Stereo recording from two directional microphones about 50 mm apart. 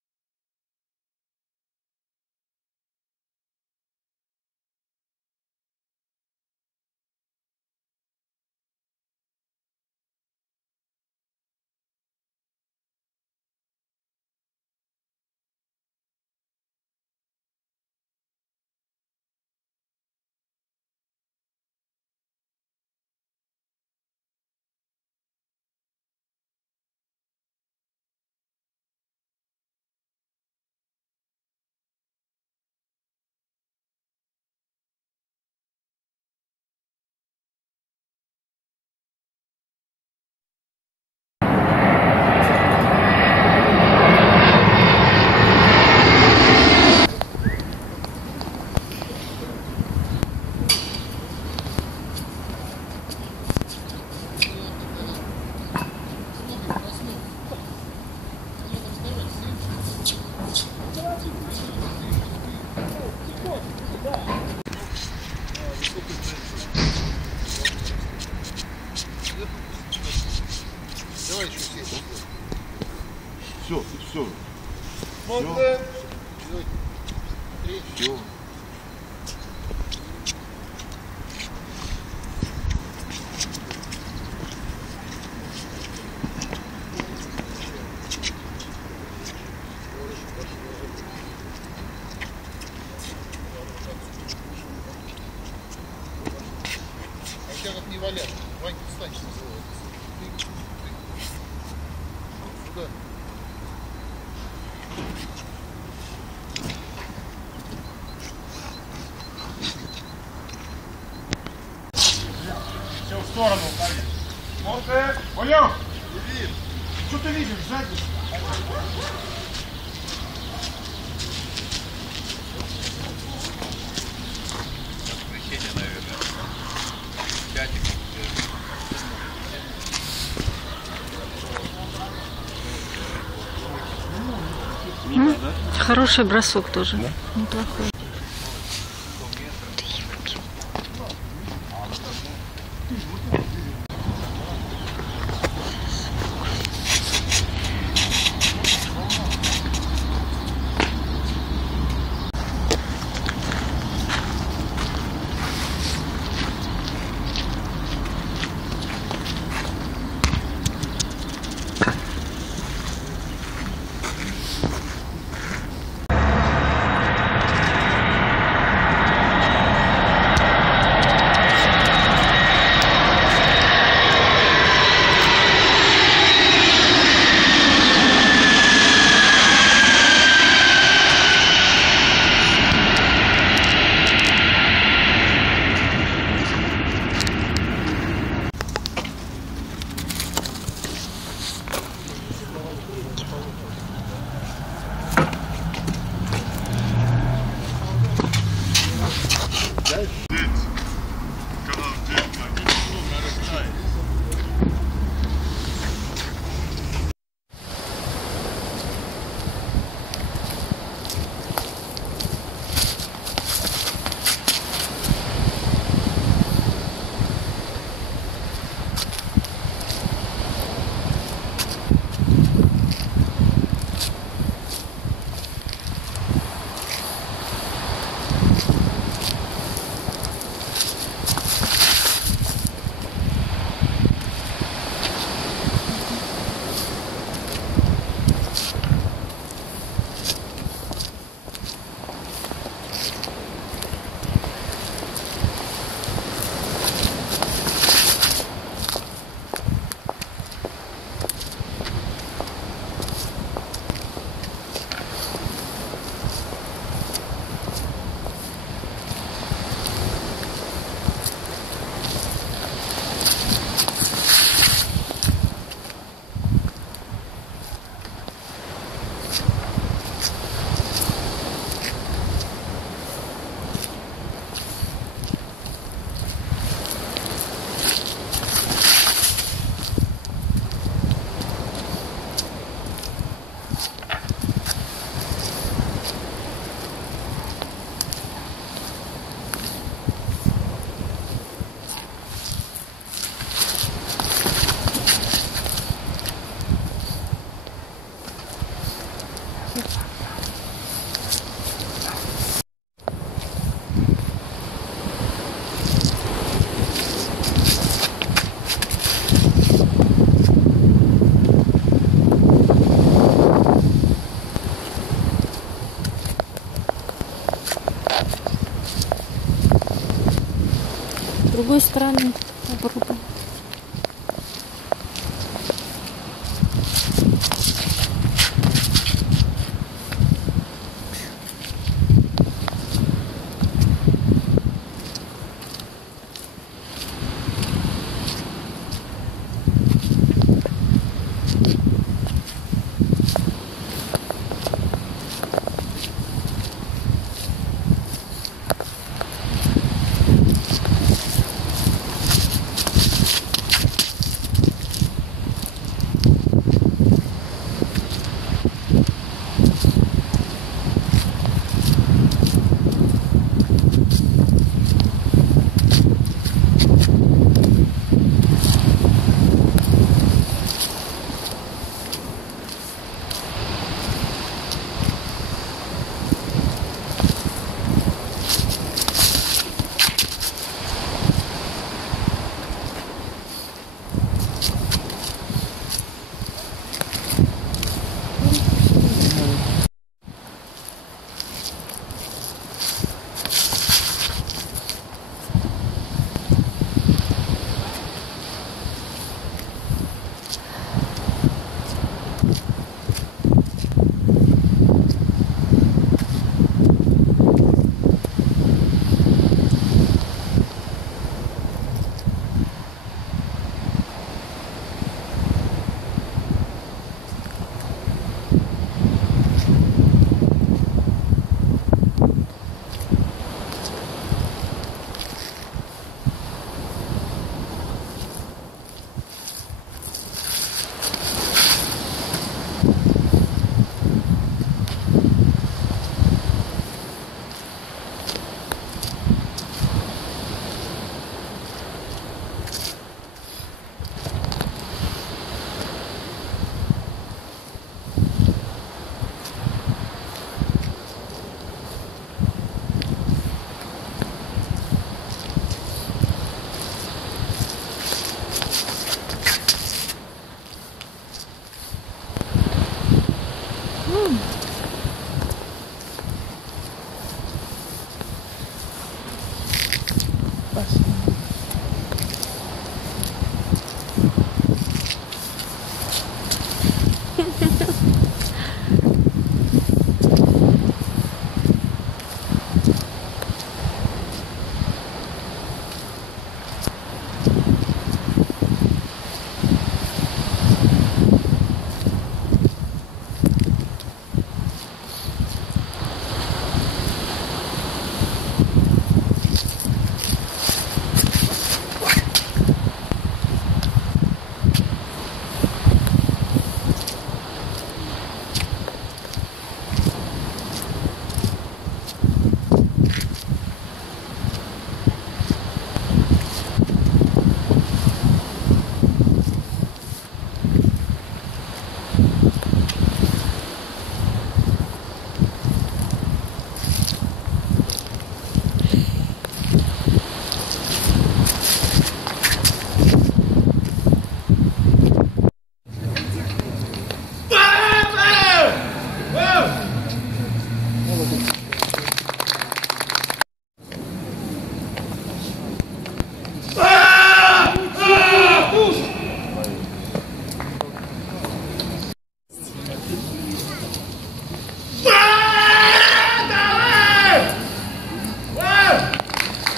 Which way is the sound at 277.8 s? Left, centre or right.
Right.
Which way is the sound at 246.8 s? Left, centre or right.
Right.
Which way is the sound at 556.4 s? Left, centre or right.
Centre.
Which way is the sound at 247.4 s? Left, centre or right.
Right.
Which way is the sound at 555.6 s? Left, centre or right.
Centre.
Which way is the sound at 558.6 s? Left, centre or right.
Centre.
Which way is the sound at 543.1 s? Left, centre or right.
Centre.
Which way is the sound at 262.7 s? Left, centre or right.
Centre.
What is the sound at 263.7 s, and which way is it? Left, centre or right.
Walk, right.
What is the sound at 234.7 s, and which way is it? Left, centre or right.
Wind, centre.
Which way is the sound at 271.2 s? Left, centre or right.
Centre.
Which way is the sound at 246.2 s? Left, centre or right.
Centre.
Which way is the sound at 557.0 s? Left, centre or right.
Left.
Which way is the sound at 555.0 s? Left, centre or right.
Centre.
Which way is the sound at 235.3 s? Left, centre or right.
Centre.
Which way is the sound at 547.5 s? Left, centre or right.
Centre.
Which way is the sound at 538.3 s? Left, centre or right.
Centre.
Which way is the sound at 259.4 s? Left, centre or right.
Centre.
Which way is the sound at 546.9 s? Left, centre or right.
Centre.